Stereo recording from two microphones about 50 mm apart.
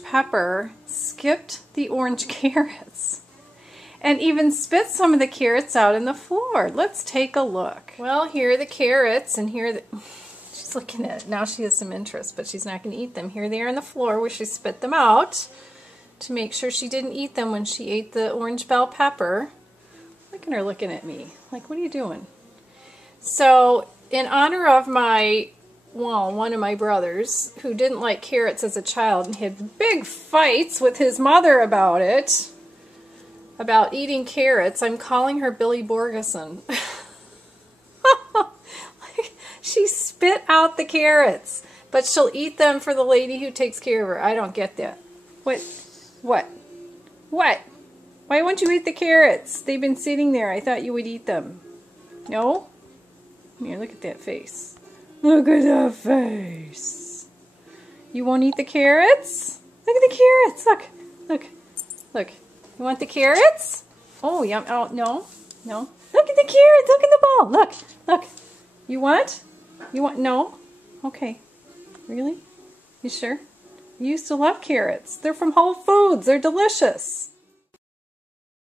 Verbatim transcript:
Pepper skipped the orange carrots and even spit some of the carrots out in the floor. Let's take a look. Well, here are the carrots, and here are the... She's looking at it. Now she has some interest, but she's not going to eat them. Here they are on the floor where she spit them out to make sure she didn't eat them when she ate the orange bell pepper. Look at her looking at me. Like, what are you doing? So, in honor of my, well, one of my brothers who didn't like carrots as a child and had big fights with his mother about it, about eating carrots, I'm calling her Billy Borgeson. She spit out the carrots, but she'll eat them for the lady who takes care of her. I don't get that. What? What? What? Why won't you eat the carrots? They've been sitting there. I thought you would eat them. No? Here, look at that face. Look at that face. You won't eat the carrots? Look at the carrots. Look. Look. Look. You want the carrots? Oh, yeah. Oh, no. No. Look at the carrots. Look at the ball. Look. Look. You want? You want? No? Okay. Really? You sure? You used to love carrots. They're from Whole Foods. They're delicious.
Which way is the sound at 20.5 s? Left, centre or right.
Centre.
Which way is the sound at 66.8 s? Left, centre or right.
Right.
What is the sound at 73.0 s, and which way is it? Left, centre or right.
A woman's voice, centre.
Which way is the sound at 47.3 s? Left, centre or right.
Centre.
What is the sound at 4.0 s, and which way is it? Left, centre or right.
A woman's voice, centre.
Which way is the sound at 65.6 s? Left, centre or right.
Centre.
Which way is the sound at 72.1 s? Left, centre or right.
Right.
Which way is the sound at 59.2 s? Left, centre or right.
Centre.